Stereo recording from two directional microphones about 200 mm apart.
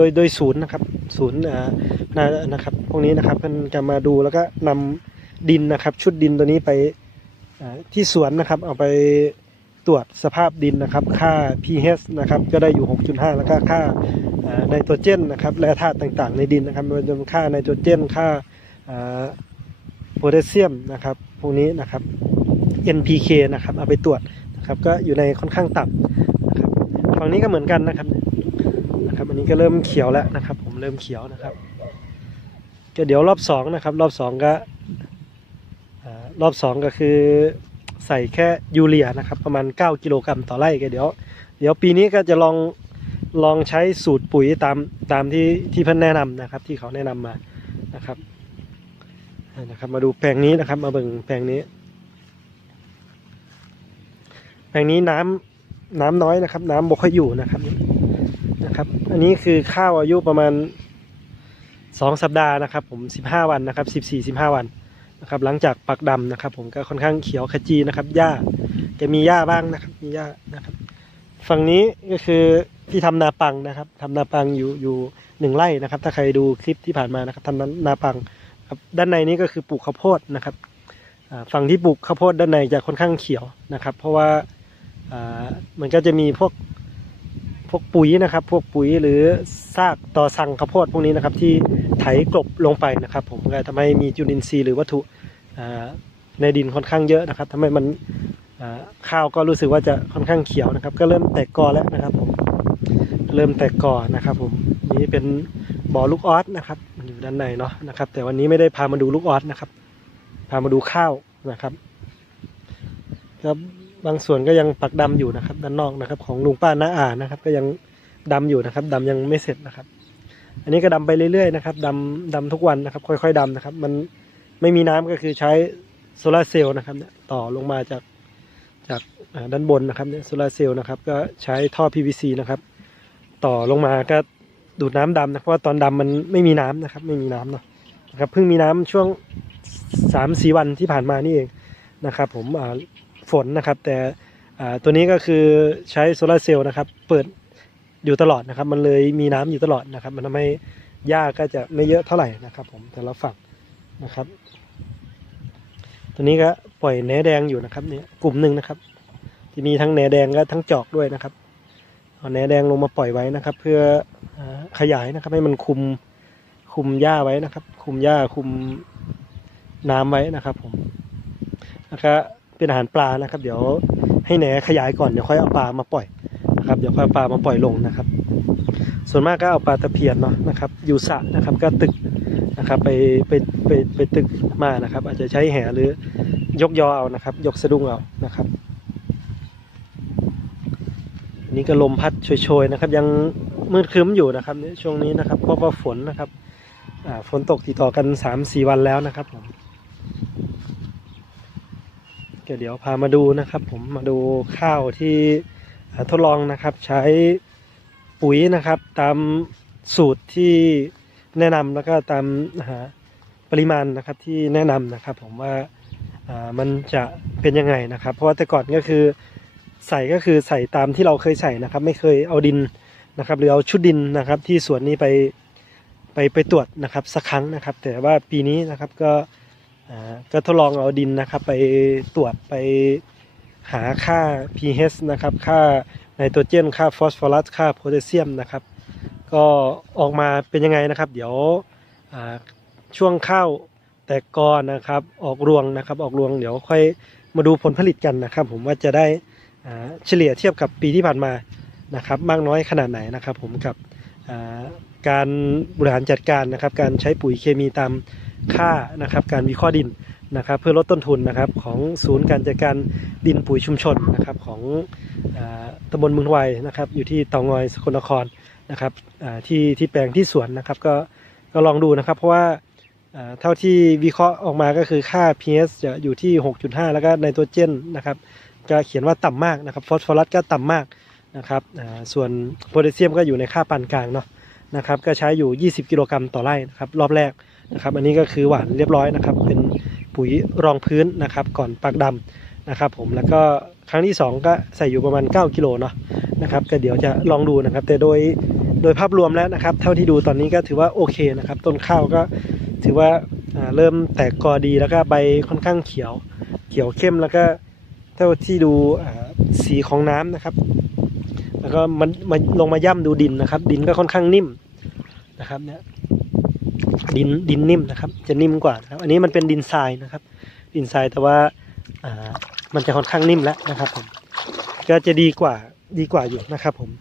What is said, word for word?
โดยโดยศูนย์นะครับศูนย์อ่านะครับพวกนี้นะครับมันจะมาดูแล้วก็นำดินนะครับชุดดินตัวนี้ไปที่สวนนะครับเอาไปตรวจสภาพดินนะครับค่า พี เอช นะครับก็ได้อยู่ หกจุดห้า แล้วก็ค่าไนโตรเจนนะครับและธาตุต่างๆในดินนะครับไม่ว่าจะเป็นค่าไนโตรเจนค่าโพแทสเซียมนะครับพวกนี้นะครับ เอ็น พี เค นะครับเอาไปตรวจนะครับก็อยู่ในค่อนข้างต่ำนะครับฝั่งนี้ก็เหมือนกันนะครับนะครับอันนี้ก็เริ่มเขียวแล้วนะครับผมเริ่มเขียวนะครับก็เดี๋ยวรอบสองนะครับรอบสองก็รอบสองก็คือใส่แค่ยูเรียนะครับประมาณเก้ากิโลกรัมต่อไร่ก็เดี๋ยวเดี๋ยวปีนี้ก็จะลองลองใช้สูตรปุ๋ยตามตามที่ที่เพิ่นแนะนำนะครับที่เขาแนะนำมานะครับนะครับมาดูแปลงนี้นะครับมาเบิ่งแปลงนี้แปลงนี้น้ำน้ำน้อยนะครับน้ำบ่ค่อยอยู่นะครับนะครับอันนี้คือข้าวอายุประมาณสองสัปดาห์นะครับผมสิบห้าวันนะครับสิบสี่ สิบห้าวันนะครับหลังจากปักดำนะครับผมก็ค่อนข้างเขียวขจีนะครับหญ้าจะมีหญ้าบ้างนะครับมีหญ้านะครับฝั่งนี้ก็คือที่ทำนาปังนะครับทำนาปังอยู่อยู่หนึ่งไร่นะครับถ้าใครดูคลิปที่ผ่านมานะครับทำนาปังครับด้านในนี้ก็คือปลูกข้าวโพดนะครับฝั่งที่ปลูกข้าวโพดด้านในจะค่อนข้างเขียวนะครับเพราะว่ามันก็จะมีพวกพวกปุ๋ยนะครับพวกปุ๋ยหรือซากตอสังข้าวโพดพวกนี้นะครับที่ไถกลบลงไปนะครับผมก็ทำให้มีจุลินทรีย์หรือวัตถุในดินค่อนข้างเยอะนะครับทำให้มันข้าวก็รู้สึกว่าจะค่อนข้างเขียวนะครับก็เริ่มแตกกอแล้วนะครับผมเริ่มแตกกอนะครับผมนี่เป็นบ่อลูกออสนะครับมันอยู่ด้านในเนาะนะครับแต่วันนี้ไม่ได้พามาดูลูกออสนะครับพามาดูข้าวนะครับครับบางส่วนก็ยังปักดำอยู่นะครับด้านนอกนะครับของลุงป้าน้าอานะครับก็ยังดำอยู่นะครับดำยังไม่เสร็จนะครับอันนี้ก็ดำไปเรื่อยๆนะครับดำดำทุกวันนะครับค่อยๆดำนะครับมันไม่มีน้ำก็คือใช้โซลาร์เซลล์นะครับเนี่ยต่อลงมาจากจากด้านบนนะครับเนี่ยโซลาร์เซลล์นะครับก็ใช้ท่อ พี วี ซี นะครับต่อลงมาก็ดูดน้ำดำนะเพราะว่าตอนดำมันไม่มีน้ำนะครับไม่มีน้ำเนาะนะครับเพิ่งมีน้ำช่วง สามถึงสี่ วันที่ผ่านมานี่เองนะครับผมฝนนะครับแต่ตัวนี้ก็คือใช้โซลาร์เซลล์นะครับเปิดอยู่ตลอดนะครับมันเลยมีน้ำอยู่ตลอดนะครับมันทำให้หญ้าก็จะไม่เยอะเท่าไหร่นะครับผมแต่ละฝั่งนะครับตัวนี้ก็ปล่อยแหนแดงอยู่นะครับเนี่ยกลุ่มหนึ่งนะครับที่มีทั้งแหนแดงและทั้งจอกด้วยนะครับเอาแหนแดงลงมาปล่อยไว้นะครับเพื่อขยายนะครับให้มันคุม คุมหญ้าไว้นะครับคุมหญ้าคุมน้ำไว้นะครับผมแล้วก็เป็นอาหารปลานะครับเดี๋ยวให้แหนขยายก่อนเดี๋ยวค่อยเอาปลามาปล่อยนะครับเดี๋ยวค่อยเอาปลามาปล่อยลงนะครับส่วนมากก็เอาปลาตะเพียนเนาะนะครับอยู่สระนะครับก็ตึกนะครับไปไปไปไปตึกมานะครับอาจจะใช้แหหรือยกยอเอานะครับยกสะดุ้งเอานะครับนี่ก็ลมพัดโชยๆนะครับยังมืดครึ้มอยู่นะครับช่วงนี้นะครับเพราะว่าฝนนะครับอ่าฝนตกติดต่อกัน สามสี่ วันแล้วนะครับผมเดี๋ยวพามาดูนะครับผมมาดูข้าวที่ทดลองนะครับใช้ปุ๋ยนะครับตามสูตรที่แนะนำแล้วก็ตามปริมาณนะครับที่แนะนำนะครับผมว่ามันจะเป็นยังไงนะครับเพราะว่าแต่ก่อนก็คือใส่ก็คือใส่ตามที่เราเคยใส่นะครับไม่เคยเอาดินนะครับหรือเอาชุดดินนะครับที่สวนนี้ไปไปไปตรวจนะครับสักครั้งนะครับแต่ว่าปีนี้นะครับก็ก็ทดลองเอาดินนะครับไปตรวจไปหาค่า พี เอช นะครับค่าไนโตรเจนค่าฟอสฟอรัสค่าโพแทสเซียมนะครับก็ออกมาเป็นยังไงนะครับเดี๋ยวช่วงข้าวแตกกอนะครับออกรวงนะครับออกรวงเดี๋ยวค่อยมาดูผลผลิตกันนะครับผมว่าจะได้เฉลี่ยเทียบกับปีที่ผ่านมานะครับมากน้อยขนาดไหนนะครับผมกับการบริหารจัดการนะครับการใช้ปุ๋ยเคมีตามค่านะครับการวิเคราะห์ดินนะครับเพื่อลดต้นทุนนะครับของศูนย์การจัดการดินปุ๋ยชุมชนนะครับของตำบลเมืองไวนะครับอยู่ที่เตางอยสกลนครนะครับที่ที่แปลงที่สวนนะครับก็ก็ลองดูนะครับเพราะว่าเท่าที่วิเคราะห์ออกมาก็คือค่า พี เอช จะอยู่ที่ หกจุดห้า แล้วก็ไนโตรเจนนะครับก็เขียนว่าต่ำมากนะครับฟอสฟอรัสก็ต่ำมากนะครับส่วนโพแทสเซียมก็อยู่ในค่าปานกลางเนาะนะครับก็ใช้อยู่ยี่สิบกิโลกรัมต่อไร่นะครับรอบแรกนะครับอันนี้ก็คือหวานเรียบร้อยนะครับเป็นปุ๋ยรองพื้นนะครับก่อนปักดำนะครับผมแล้วก็ครั้งที่สองก็ใส่อยู่ประมาณเก้ากิโลเนาะนะครับก็เดี๋ยวจะลองดูนะครับแต่โดยโดยภาพรวมแล้วนะครับเท่าที่ดูตอนนี้ก็ถือว่าโอเคนะครับต้นข้าวก็ถือว่าเริ่มแตกกอดีแล้วก็ใบค่อนข้างเขียวเขียวเข้มแล้วก็เท่าที่ดูสีของน้ำนะครับแล้วก็มันมาลงมาย่ำดูดินนะครับดินก็ค่อนข้างนิ่มนะครับเนี่ยดินดินนิ่มนะครับจะนิ่มกว่านะครับอันนี้มันเป็นดินทรายนะครับดินทรายแต่ว่าอ่ามันจะค่อนข้างนิ่มแล้วนะครับผมก็จะดีกว่าดีกว่าอยู่นะครับผม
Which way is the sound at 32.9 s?
5° left (ahead or behind).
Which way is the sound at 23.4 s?
5° right (ahead or behind).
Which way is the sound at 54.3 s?
5° left (ahead or behind).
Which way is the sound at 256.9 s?
Centre (ahead or behind).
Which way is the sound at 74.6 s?
10° right (ahead or behind).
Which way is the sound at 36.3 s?
5° left (ahead or behind).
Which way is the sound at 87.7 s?
10° right (ahead or behind).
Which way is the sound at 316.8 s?
20° left (ahead or behind).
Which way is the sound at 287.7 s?
5° right (ahead or behind).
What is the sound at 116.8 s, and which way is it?
A man's voice, centre (ahead or behind).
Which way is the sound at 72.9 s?
5° right (ahead or behind).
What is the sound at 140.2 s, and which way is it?
Speech, 10° left (ahead or behind).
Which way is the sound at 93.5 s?
Centre (ahead or behind).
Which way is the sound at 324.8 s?
Centre (ahead or behind).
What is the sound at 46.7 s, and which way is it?
Speech, 5° left (ahead or behind).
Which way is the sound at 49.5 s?
5° right (ahead or behind).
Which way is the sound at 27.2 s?
5° left (ahead or behind).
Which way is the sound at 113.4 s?
Centre (ahead or behind).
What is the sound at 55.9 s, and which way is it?
Speech, 15° left (ahead or behind).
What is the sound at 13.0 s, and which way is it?
Speech, 15° right (ahead or behind).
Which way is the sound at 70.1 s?
5° right (ahead or behind).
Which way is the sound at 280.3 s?
Centre (ahead or behind).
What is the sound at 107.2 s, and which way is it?
Speech, centre (ahead or behind).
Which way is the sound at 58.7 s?
10° left (ahead or behind).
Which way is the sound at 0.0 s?
5° left (ahead or behind).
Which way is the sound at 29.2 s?
10° left (ahead or behind).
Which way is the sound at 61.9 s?
5° left (ahead or behind).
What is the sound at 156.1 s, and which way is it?
Speech, 10° left (ahead or behind).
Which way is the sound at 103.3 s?
5° left (ahead or behind).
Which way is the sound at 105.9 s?
5° left (ahead or behind).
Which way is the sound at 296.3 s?
10° left (ahead or behind).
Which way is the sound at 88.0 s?
10° left (ahead or behind).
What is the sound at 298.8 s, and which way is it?
Speech, 5° left (ahead or behind).